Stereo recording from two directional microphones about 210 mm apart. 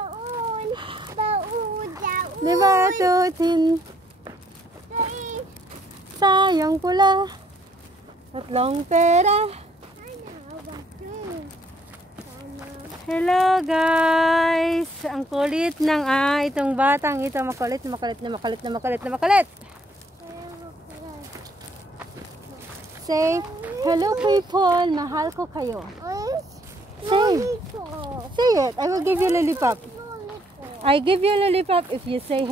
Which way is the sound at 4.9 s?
35° right (ahead or behind).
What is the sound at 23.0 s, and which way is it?
Speech, 15° right (ahead or behind).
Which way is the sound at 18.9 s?
10° right (ahead or behind).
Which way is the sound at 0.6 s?
25° right (ahead or behind).